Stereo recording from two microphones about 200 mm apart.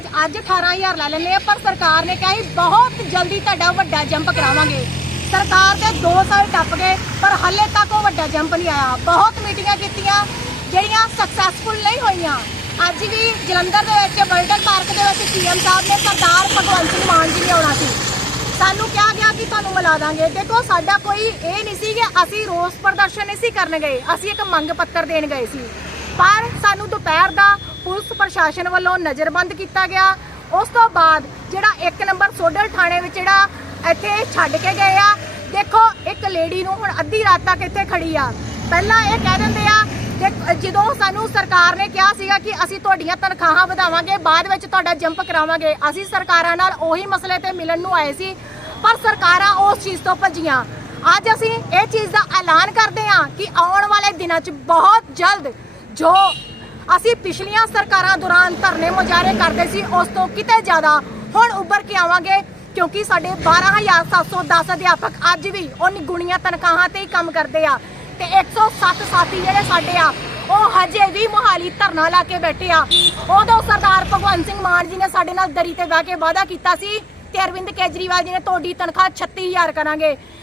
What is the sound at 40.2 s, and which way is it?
Speech, centre (ahead or behind).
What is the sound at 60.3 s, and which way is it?
Speech, centre (ahead or behind).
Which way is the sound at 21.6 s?
Centre (ahead or behind).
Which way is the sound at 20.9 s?
20° left (ahead or behind).